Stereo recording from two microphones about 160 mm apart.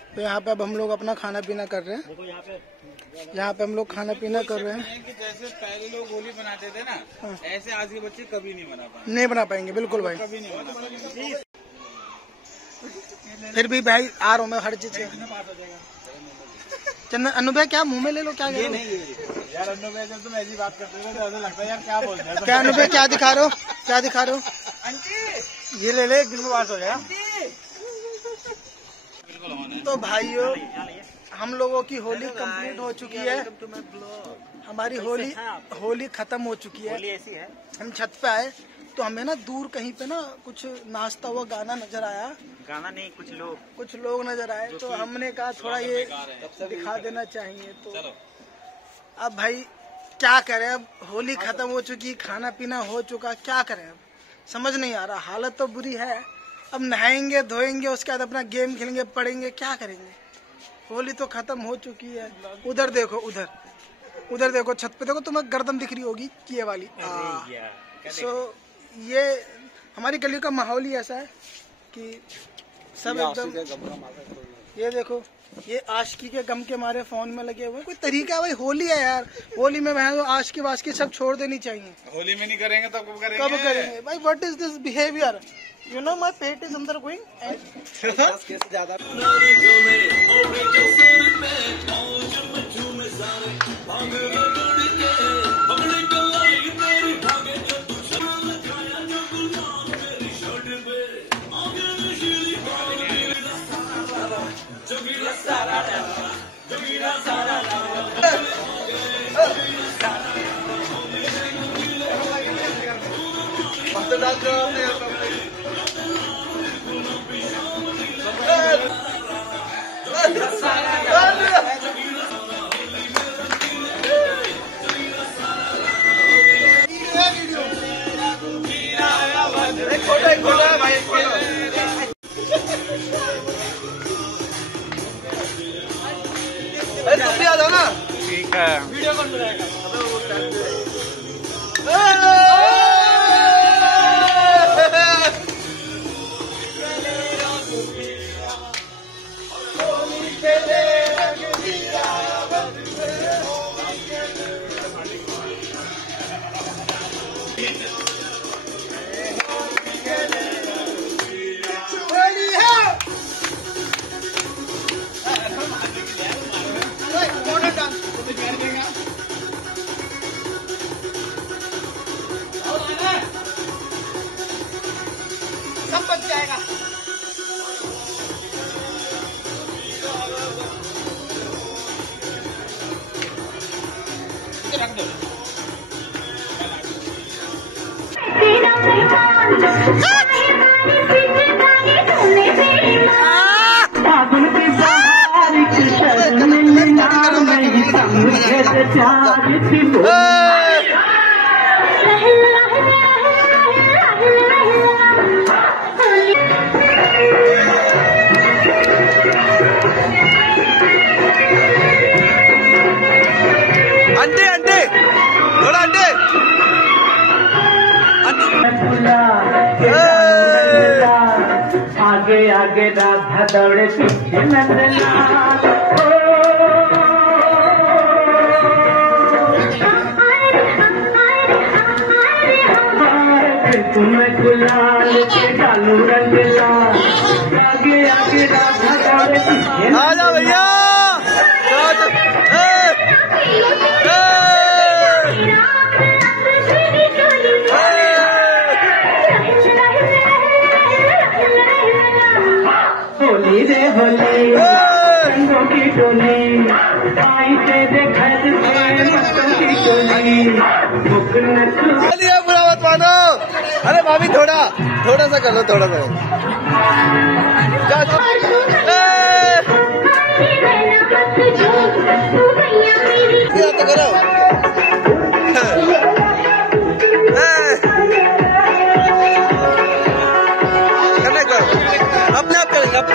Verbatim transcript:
तो यहाँ पे अब हम लोग अपना खाना पीना कर रहे हैं। यहाँ पे हम लोग खाना पीना कर रहे हैं कि जैसे पहले लोग होली बनाते थे ना, हाँ। ऐसे आज के बच्चे कभी नहीं बना पाएंगे। नहीं बना पाएंगे, बिल्कुल भाई, कभी नहीं बना पाएंगे। फिर भी भाई आ रहा हूँ मैं हर चीज के। चंदन अनु भाई क्या मुंह में ले लो, क्या ये नहीं यार अनु भाई, जब तुम ऐसी बात करते हो तो ऐसा लगता है यार क्या बोलते हैं। क्या अनु भाई क्या दिखा रहे हो, क्या दिखा रहे हो? आंटी ये ले ले, एक दिन में पास हो जाएगा। तो भाइयों हम लोगों की होली कंप्लीट हो चुकी है। हमारी होली होली खत्म हो चुकी है। ऐसी है हम छत पे आए तो हमें ना दूर कहीं पे ना कुछ नाचता हुआ गाना नजर आया। गाना नहीं, कुछ लोग कुछ लोग नजर आए, तो हमने कहा थोड़ा ये दिखा देना चाहिए। तो अब भाई क्या करें, अब होली खत्म हो चुकी, खाना पीना हो चुका, क्या करें अब समझ नहीं आ रहा। हालत तो बुरी है। अब नहाएंगे धोएंगे, उसके बाद अपना गेम खेलेंगे, पढ़ेंगे, क्या करेंगे। होली तो खत्म हो चुकी है। उधर देखो, उधर उधर देखो, छत पे देखो, तुम्हें गर्दन दिख रही होगी ये वाली। सो ये हमारी गली का माहौल ही ऐसा है कि सब एकदम, ये देखो ये आशिकी के गम के मारे फोन में लगे हुए। कोई तरीका है भाई, होली है यार, होली में बहन आशिकी वाशिकी सब छोड़ देनी चाहिए। होली में नहीं करेंगे तो कब करेंगे? कब करेंगे भाई? What is this behaviour? You know my pet is under going. ज्यादा जल्दी आ जाओ ना। ठीक है, वीडियो कॉल रहेगा। सब बच जाएगा। रख दो। अंडे अंडे थोड़ा अंडे आगे आगे राधा दौड़े पीछे नंदलाल। तुम्हें गुलाल के डालू रंग लाल, आगे आगे राधा दौड़े पीछे। आ जाओ भैया, होली रे होली रंगों की टोली आई तेरे घर में मस्तों की टोली। बुरा मत मानो। अरे भाभी थोड़ा थोड़ा सा कर लो, थोड़ा सा। तो करो करने को अपने आप करेंगे।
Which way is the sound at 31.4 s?
Centre (ahead or behind).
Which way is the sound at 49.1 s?
5° right (ahead or behind).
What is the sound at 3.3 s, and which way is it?
Speech, centre (ahead or behind).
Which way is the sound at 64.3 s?
5° right (ahead or behind).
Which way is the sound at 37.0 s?
15° right (ahead or behind).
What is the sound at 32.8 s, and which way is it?
Speech, 5° left (ahead or behind).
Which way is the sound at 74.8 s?
5° right (ahead or behind).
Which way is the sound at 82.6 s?
45° right (ahead or behind).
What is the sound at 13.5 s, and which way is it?
Speech, centre (ahead or behind).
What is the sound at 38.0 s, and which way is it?
Speech, centre (ahead or behind).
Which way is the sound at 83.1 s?
15° right (ahead or behind).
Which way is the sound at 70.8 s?
20° right (ahead or behind).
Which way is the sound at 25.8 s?
15° right (ahead or behind).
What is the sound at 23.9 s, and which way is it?
Speech, centre (ahead or behind).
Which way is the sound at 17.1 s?
5° right (ahead or behind).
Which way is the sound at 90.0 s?
10° right (ahead or behind).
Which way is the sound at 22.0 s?
10° right (ahead or behind).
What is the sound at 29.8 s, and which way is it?
Speech, centre (ahead or behind).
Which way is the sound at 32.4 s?
15° right (ahead or behind).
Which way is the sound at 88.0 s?
90° right.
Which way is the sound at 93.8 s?
15° left (ahead or behind).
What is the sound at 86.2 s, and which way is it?
Speech, 20° left (ahead or behind).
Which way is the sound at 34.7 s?
Centre (ahead or behind).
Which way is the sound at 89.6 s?
Centre (ahead or behind).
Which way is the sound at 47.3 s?
10° right (ahead or behind).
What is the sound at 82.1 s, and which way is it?
A man's voice, 70° right (ahead or behind).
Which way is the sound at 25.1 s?
15° right (ahead or behind).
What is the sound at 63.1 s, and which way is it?
A man's voice, 15° left (ahead or behind).